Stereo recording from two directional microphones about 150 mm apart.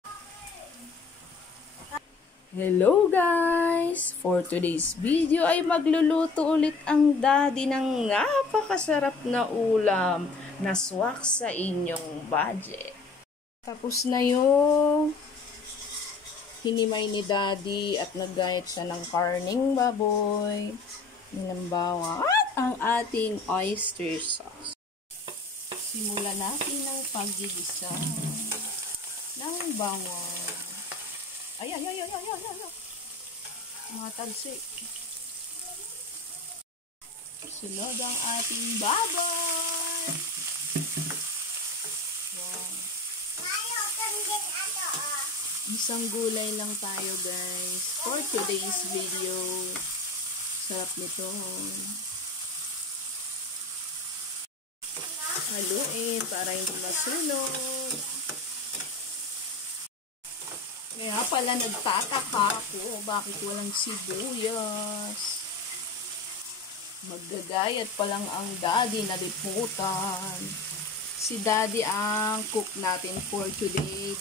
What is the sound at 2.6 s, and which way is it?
Female singing, 10° left (ahead or behind).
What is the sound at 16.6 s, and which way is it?
Speech, 30° left (ahead or behind).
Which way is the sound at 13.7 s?
25° left (ahead or behind).